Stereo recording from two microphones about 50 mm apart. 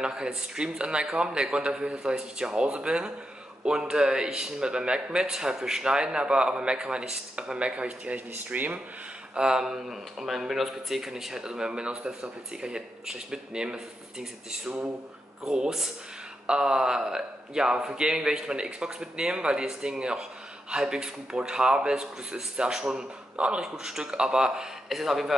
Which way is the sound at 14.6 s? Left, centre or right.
Right.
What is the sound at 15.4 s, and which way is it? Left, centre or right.
A man's voice, centre.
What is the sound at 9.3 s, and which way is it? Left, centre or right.
A man's voice, centre.